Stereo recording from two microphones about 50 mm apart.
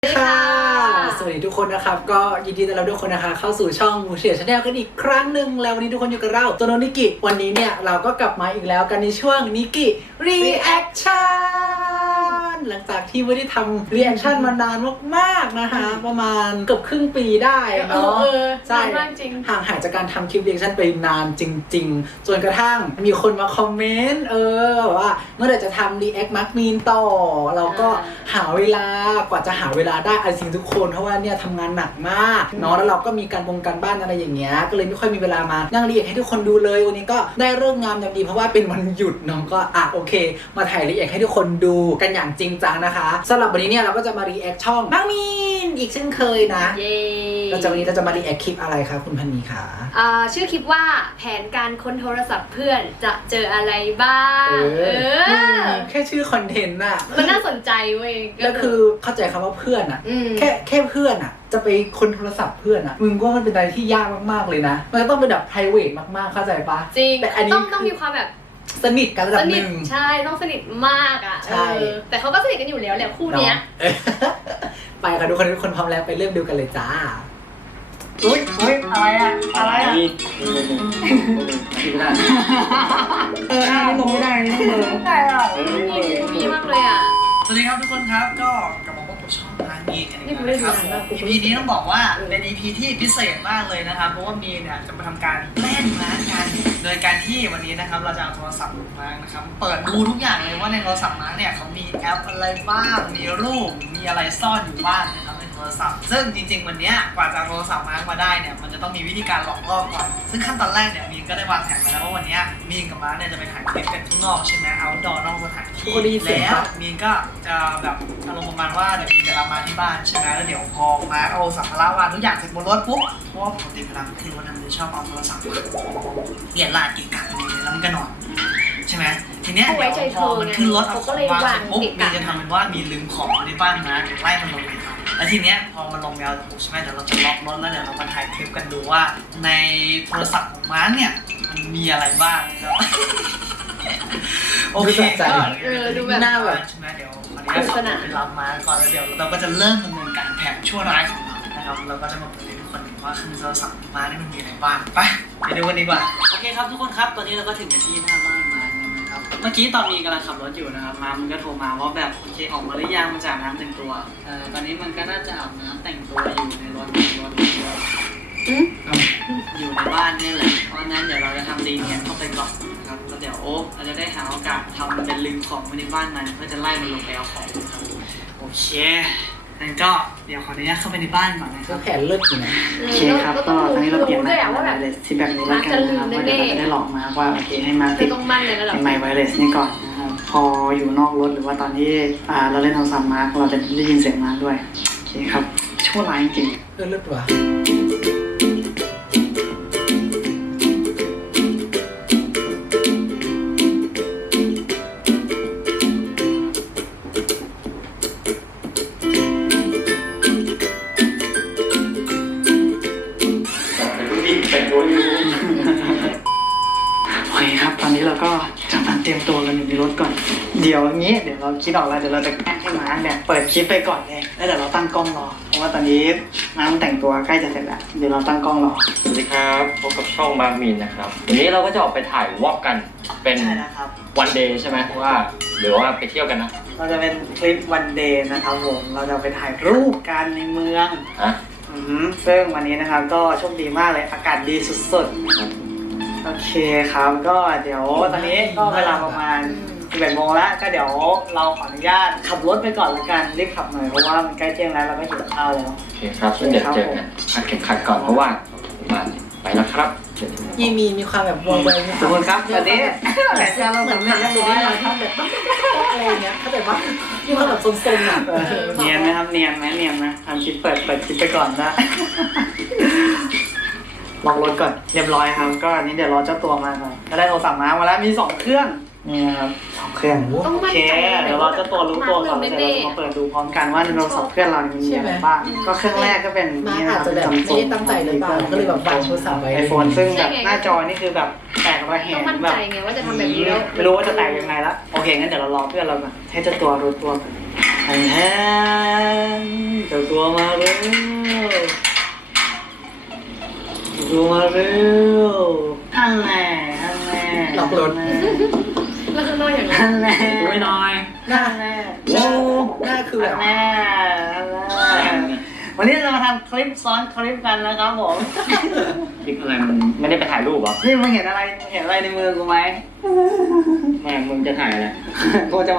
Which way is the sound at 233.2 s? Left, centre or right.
Right.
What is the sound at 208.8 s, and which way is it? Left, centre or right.
Music, right.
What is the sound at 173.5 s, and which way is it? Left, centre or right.
Speech, right.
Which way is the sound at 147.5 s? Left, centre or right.
Right.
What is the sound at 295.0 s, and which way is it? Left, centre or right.
Speech, right.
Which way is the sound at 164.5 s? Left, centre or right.
Right.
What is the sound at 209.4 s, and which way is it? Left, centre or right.
Music, right.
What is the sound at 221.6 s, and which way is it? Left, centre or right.
Speech, right.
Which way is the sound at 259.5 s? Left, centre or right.
Right.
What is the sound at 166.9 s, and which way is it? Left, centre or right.
Beatboxing, right.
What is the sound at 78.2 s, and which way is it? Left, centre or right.
Speech, right.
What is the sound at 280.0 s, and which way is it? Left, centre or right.
A woman's voice, right.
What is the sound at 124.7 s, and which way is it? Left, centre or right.
Speech, right.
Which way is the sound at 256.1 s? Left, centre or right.
Right.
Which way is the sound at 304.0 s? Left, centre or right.
Right.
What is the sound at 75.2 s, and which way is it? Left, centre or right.
Speech, centre.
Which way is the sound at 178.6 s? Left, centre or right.
Right.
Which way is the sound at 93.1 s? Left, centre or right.
Right.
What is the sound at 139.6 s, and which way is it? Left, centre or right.
Speech, right.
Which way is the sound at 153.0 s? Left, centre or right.
Right.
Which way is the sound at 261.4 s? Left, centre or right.
Right.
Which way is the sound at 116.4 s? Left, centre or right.
Right.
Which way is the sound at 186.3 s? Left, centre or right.
Right.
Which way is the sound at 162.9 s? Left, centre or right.
Right.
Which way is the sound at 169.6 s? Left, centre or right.
Right.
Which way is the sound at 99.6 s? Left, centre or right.
Right.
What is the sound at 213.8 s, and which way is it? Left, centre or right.
Music, right.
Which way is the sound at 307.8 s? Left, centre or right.
Right.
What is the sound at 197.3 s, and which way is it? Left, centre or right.
Music, right.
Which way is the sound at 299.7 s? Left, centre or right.
Right.